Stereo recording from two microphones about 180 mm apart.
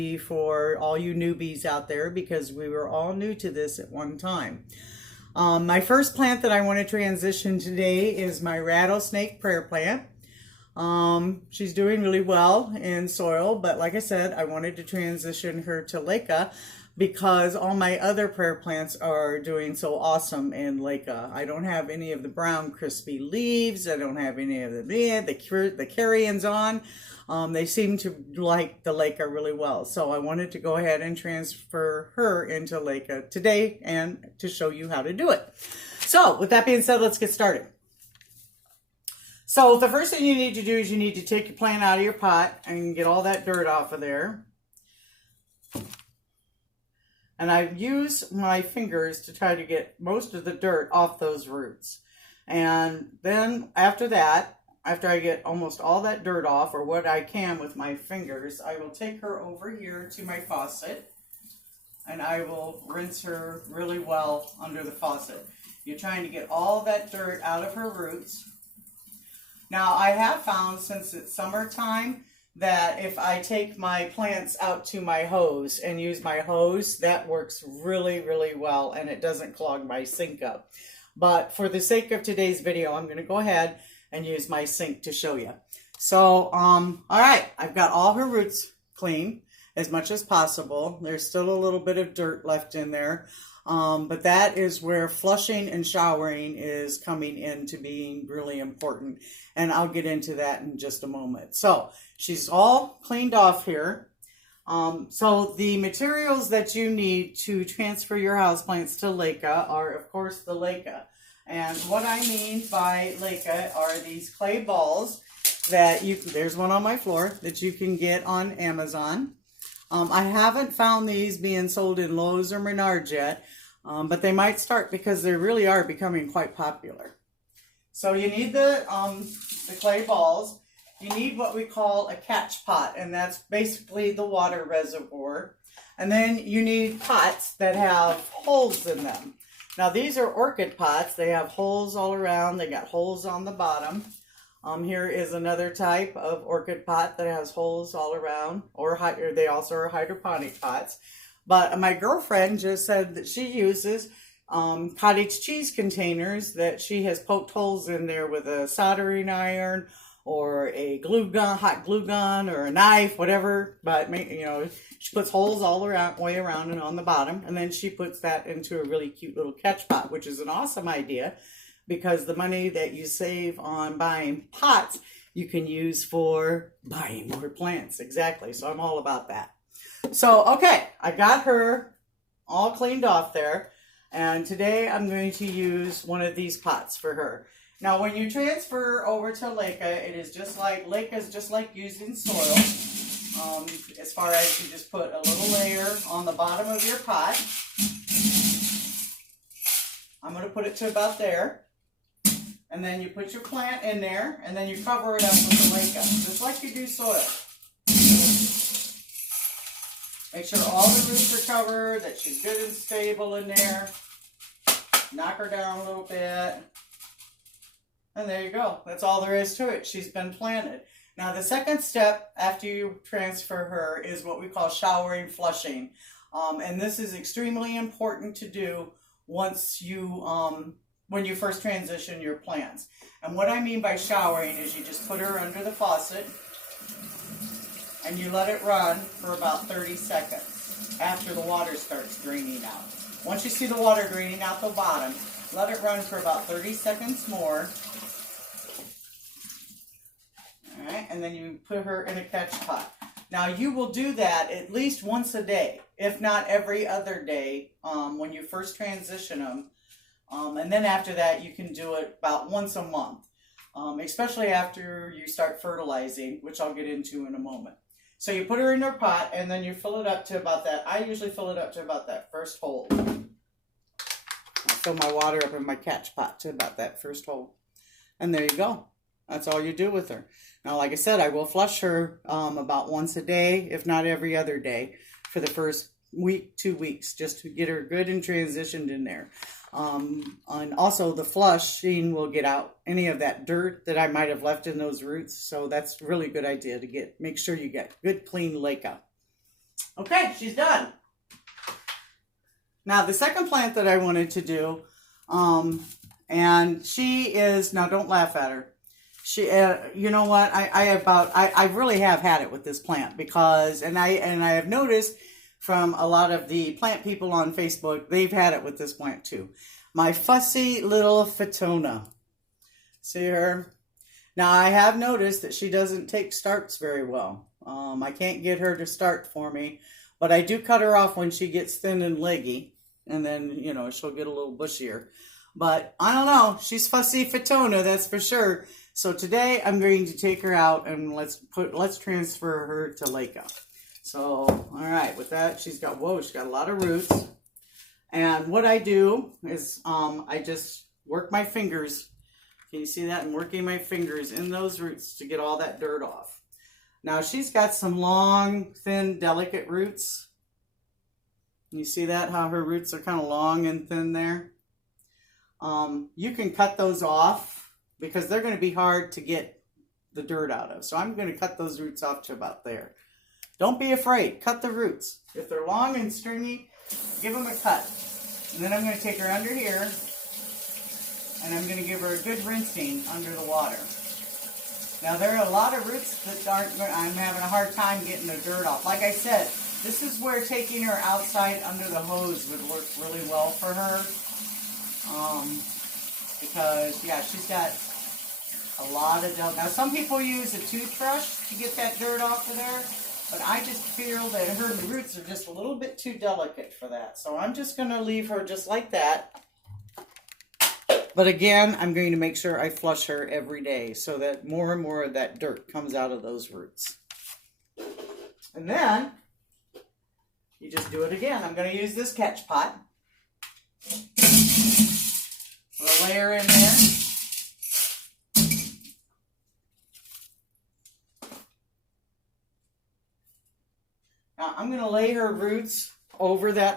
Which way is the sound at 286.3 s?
15° right (ahead or behind).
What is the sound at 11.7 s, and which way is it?
Speech, 10° right (ahead or behind).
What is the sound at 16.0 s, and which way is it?
Speech, centre (ahead or behind).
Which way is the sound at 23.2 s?
Centre (ahead or behind).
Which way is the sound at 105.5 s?
15° right (ahead or behind).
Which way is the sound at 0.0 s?
Centre (ahead or behind).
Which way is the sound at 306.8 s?
20° right (ahead or behind).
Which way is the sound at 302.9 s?
15° right (ahead or behind).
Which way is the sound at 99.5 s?
20° right (ahead or behind).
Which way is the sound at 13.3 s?
Centre (ahead or behind).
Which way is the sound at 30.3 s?
Centre (ahead or behind).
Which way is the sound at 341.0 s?
20° right (ahead or behind).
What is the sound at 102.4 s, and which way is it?
Speech, 20° right (ahead or behind).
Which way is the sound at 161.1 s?
10° right (ahead or behind).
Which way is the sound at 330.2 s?
20° right (ahead or behind).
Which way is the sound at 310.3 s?
15° right (ahead or behind).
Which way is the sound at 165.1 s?
10° right (ahead or behind).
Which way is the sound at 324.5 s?
20° right (ahead or behind).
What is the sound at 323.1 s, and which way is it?
Speech, 20° right (ahead or behind).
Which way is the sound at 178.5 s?
10° right (ahead or behind).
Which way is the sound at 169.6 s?
10° right (ahead or behind).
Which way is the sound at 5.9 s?
Centre (ahead or behind).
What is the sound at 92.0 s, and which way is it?
Speech, 20° right (ahead or behind).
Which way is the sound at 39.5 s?
15° right (ahead or behind).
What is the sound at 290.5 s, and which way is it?
Speech, 15° right (ahead or behind).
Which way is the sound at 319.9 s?
20° right (ahead or behind).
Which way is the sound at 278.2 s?
20° right (ahead or behind).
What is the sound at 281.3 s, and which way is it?
Speech, 15° right (ahead or behind).